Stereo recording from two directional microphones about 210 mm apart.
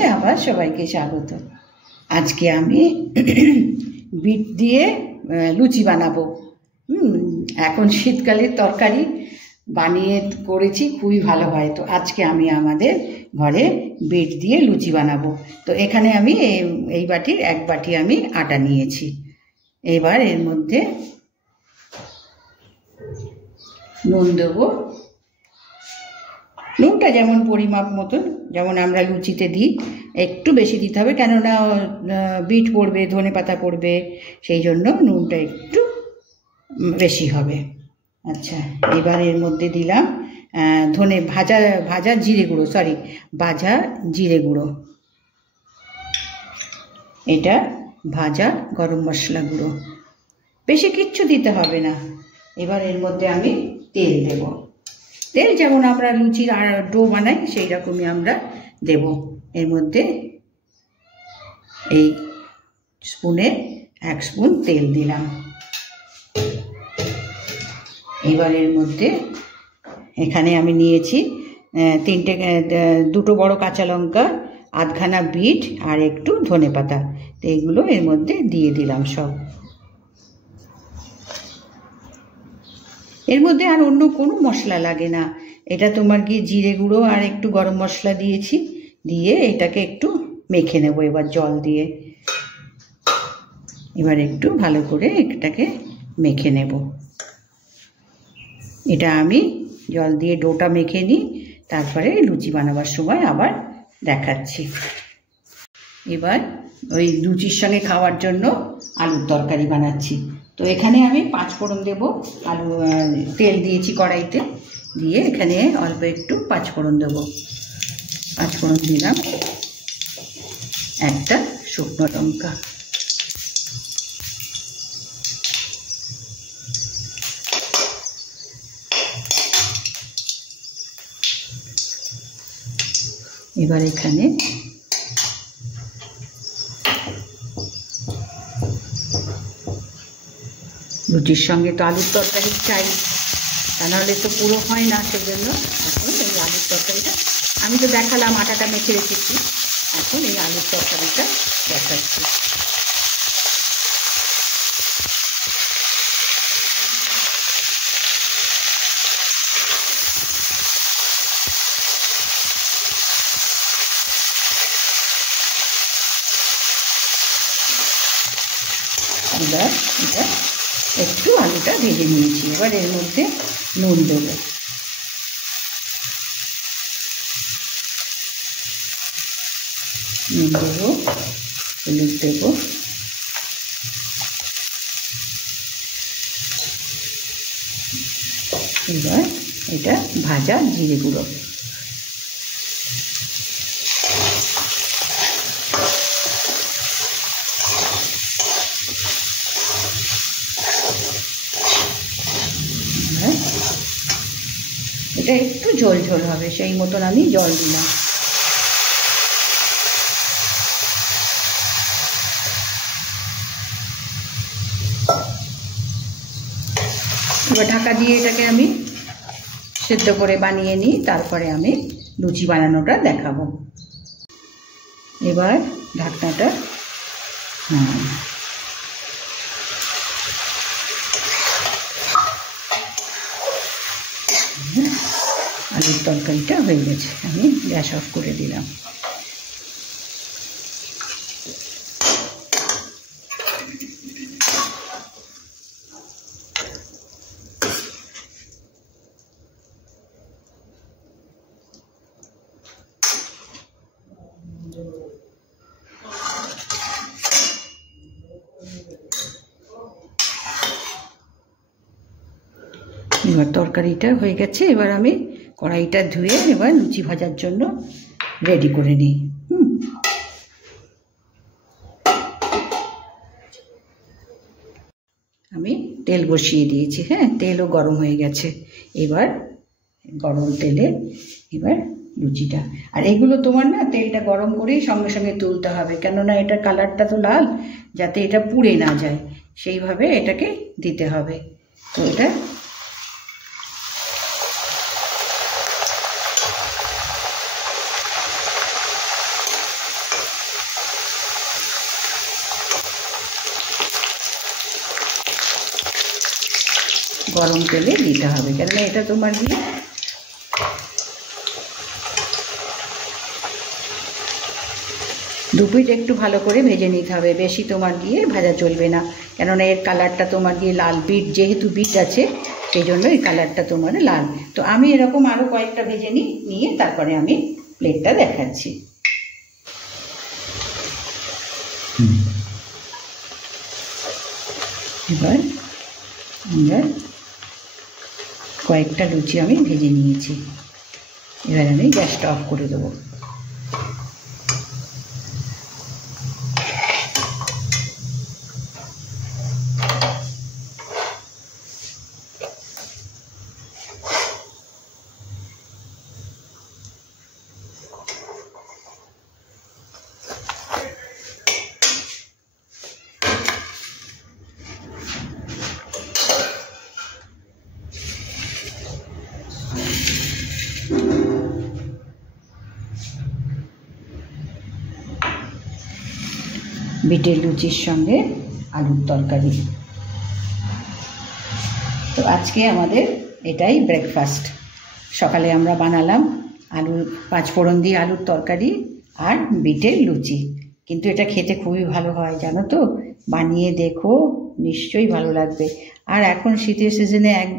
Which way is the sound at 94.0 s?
40° right (ahead or behind).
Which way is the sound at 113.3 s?
50° right (ahead or behind).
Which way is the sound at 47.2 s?
40° right (ahead or behind).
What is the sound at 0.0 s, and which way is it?
A woman's voice, 40° right (ahead or behind).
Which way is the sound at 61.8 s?
50° right (ahead or behind).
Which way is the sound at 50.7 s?
45° right (ahead or behind).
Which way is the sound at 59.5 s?
45° right (ahead or behind).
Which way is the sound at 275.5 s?
50° right (ahead or behind).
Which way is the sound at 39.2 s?
40° right (ahead or behind).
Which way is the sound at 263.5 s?
45° right (ahead or behind).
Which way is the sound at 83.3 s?
35° right (ahead or behind).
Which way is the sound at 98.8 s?
40° right (ahead or behind).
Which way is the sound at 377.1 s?
30° right (ahead or behind).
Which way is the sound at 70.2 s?
35° right (ahead or behind).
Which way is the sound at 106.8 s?
45° right (ahead or behind).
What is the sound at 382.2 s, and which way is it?
A woman's voice, 35° right (ahead or behind).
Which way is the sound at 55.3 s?
45° right (ahead or behind).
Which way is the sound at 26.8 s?
45° right (ahead or behind).